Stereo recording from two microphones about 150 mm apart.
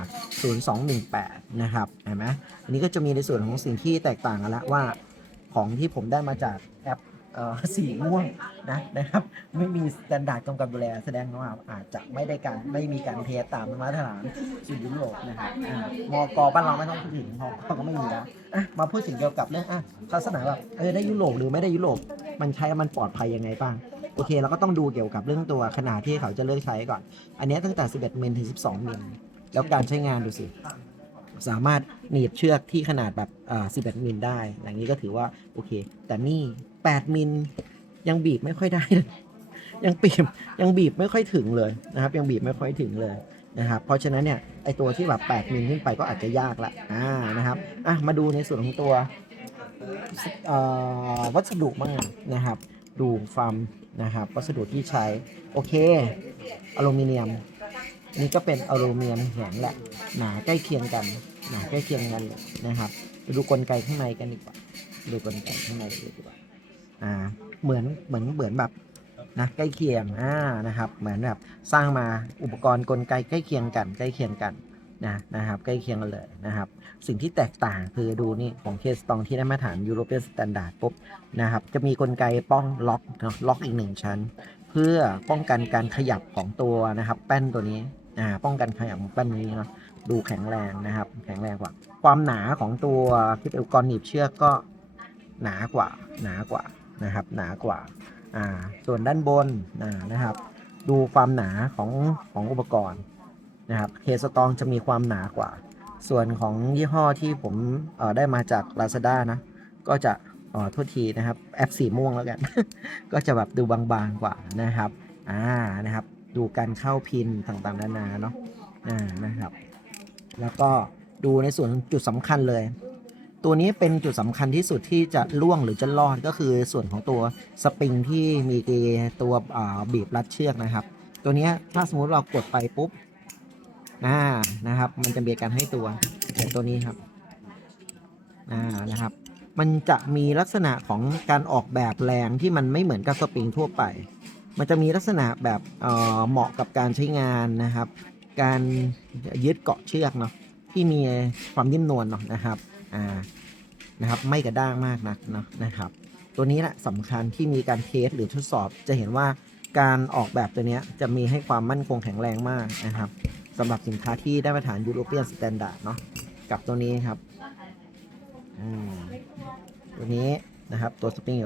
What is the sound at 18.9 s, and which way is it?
A man's voice, 30° right (ahead or behind).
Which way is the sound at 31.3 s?
35° right (ahead or behind).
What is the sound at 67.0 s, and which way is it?
Speech, 25° right (ahead or behind).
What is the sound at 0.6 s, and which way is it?
A man's voice, 15° right (ahead or behind).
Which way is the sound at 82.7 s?
Centre (ahead or behind).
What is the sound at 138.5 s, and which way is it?
Speech, 25° right (ahead or behind).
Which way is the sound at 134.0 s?
25° right (ahead or behind).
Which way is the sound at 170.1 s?
25° right (ahead or behind).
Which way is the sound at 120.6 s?
30° right (ahead or behind).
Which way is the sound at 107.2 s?
15° right (ahead or behind).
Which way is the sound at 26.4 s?
45° right (ahead or behind).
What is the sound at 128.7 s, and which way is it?
Speech, 20° right (ahead or behind).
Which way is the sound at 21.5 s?
35° right (ahead or behind).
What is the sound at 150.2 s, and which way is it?
Speech, 25° right (ahead or behind).